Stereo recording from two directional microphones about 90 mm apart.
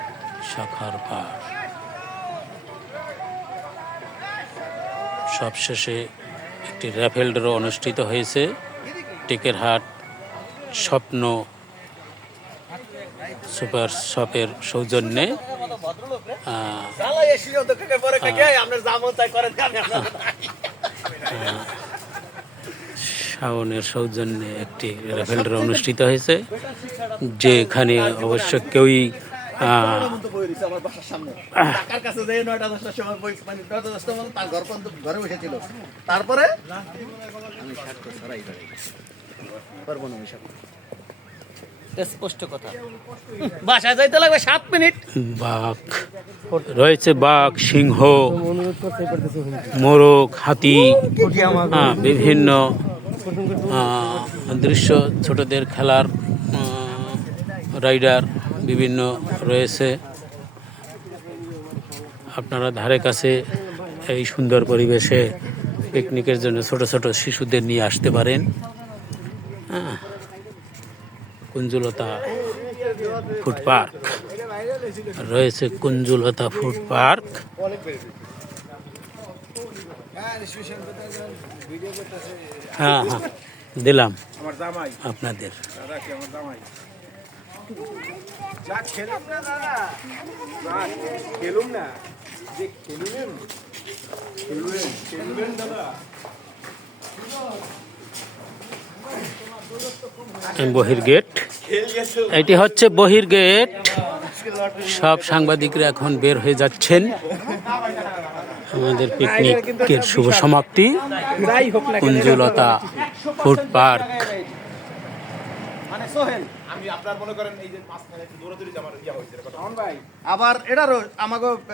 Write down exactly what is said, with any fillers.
শাখার পার। সবশেষে একটি র্যাফেল ড্র অনুষ্ঠিত হয়েছে। টেকেরহাট স্বপ্ন সুপার শপের সৌজন্যে শাওনের সৌজন্যে একটি র্যাফেল ড্র অনুষ্ঠিত হয়েছে, যেখানে অবশ্য কেউই তারপরে স্পষ্ট কথা বাসায় যাইতে লাগবে সাত মিনিট। বাঘ রয়েছে, বাঘ, সিংহ, মোরগ, হাতি, বিভিন্ন দৃশ্য, ছোটদের খেলার রাইডার বিভিন্ন রয়েছে। আপনারা ধারে কাছে এই সুন্দর পরিবেশে পিকনিকের জন্য ছোট ছোট শিশুদের নিয়ে আসতে পারেন। হ্যাঁ, কুঞ্জলতা ফুড পার্ক রয়েছে, কুঞ্জলতা ফুড পার্ক। হ্যাঁ হ্যাঁ দিলাম আপনাদের। বহির্গেট, এটি হচ্ছে বহির্গেট। সব সাংবাদিকরা এখন বের হয়ে যাচ্ছেন। আমাদের পিকনিকের শুভ সমাপ্তি কুঞ্জলতা ফুড পার্ক। আবার এটারও আমাকে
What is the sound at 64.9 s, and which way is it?
Speech, 40° left (ahead or behind).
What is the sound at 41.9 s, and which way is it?
Speech, 20° right (ahead or behind).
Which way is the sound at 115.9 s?
15° left (ahead or behind).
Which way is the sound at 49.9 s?
10° left (ahead or behind).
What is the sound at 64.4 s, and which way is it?
Speech, 25° left (ahead or behind).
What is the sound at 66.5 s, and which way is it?
Speech, 30° left (ahead or behind).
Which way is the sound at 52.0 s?
15° left (ahead or behind).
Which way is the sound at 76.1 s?
15° right (ahead or behind).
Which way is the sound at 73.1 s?
15° right (ahead or behind).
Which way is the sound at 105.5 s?
35° right (ahead or behind).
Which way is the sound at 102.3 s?
10° right (ahead or behind).